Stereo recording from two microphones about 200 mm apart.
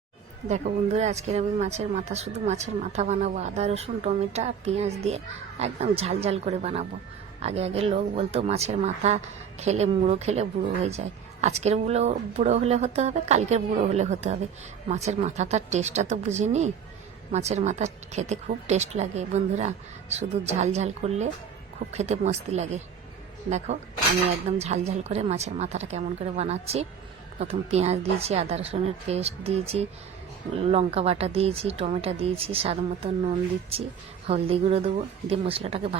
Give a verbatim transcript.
দেখো বন্ধুরা, আজকের আমি মাছের মাথা, শুধু মাছের মাথা বানাবো আদা রসুন টমেটো পেঁয়াজ দিয়ে একদম ঝাল ঝাল করে বানাবো। আগে আগে লোক বলতো মাছের মাথা খেলে মুড়ো খেলে বুড়ো হয়ে যায়। আজকের বুড়ো বুড়ো হলে হতে হবে, কালকের বুড়ো হলে হতে হবে। মাছের মাথাটার টেস্টটা তো বুঝিনি। মাছের মাথা খেতে খুব টেস্ট লাগে বন্ধুরা, শুধু ঝাল ঝাল করলে খুব খেতে মস্তি লাগে। দেখো আমি একদম ঝাল ঝাল করে মাছের মাথাটা কেমন করে বানাচ্ছি। প্রথম পেঁয়াজ দিয়েছি, আদা রসুনের পেস্ট দিয়েছি, লঙ্কা বাটা দিয়েছি, টমেটো দিয়েছি, স্বাদ মতো নুন দিচ্ছি, হলদি গুঁড়ো দেবো, দিয়ে মশলাটাকে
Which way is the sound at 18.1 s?
35° right (ahead or behind).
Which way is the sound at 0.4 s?
35° right (ahead or behind).